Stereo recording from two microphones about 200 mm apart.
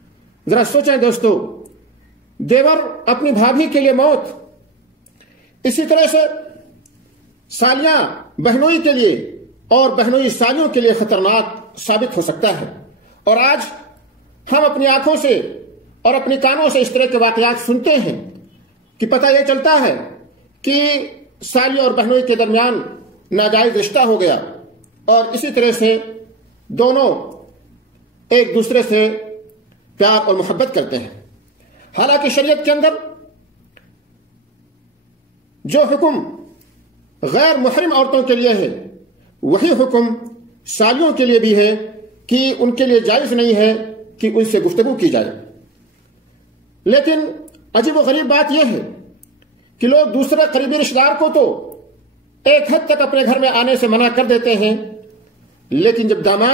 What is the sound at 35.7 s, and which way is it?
Speech, 50° left (ahead or behind).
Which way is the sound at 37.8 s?
45° left (ahead or behind).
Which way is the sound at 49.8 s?
45° left (ahead or behind).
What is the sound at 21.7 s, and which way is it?
Speech, 45° left (ahead or behind).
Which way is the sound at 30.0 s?
40° left (ahead or behind).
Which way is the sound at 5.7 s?
45° left (ahead or behind).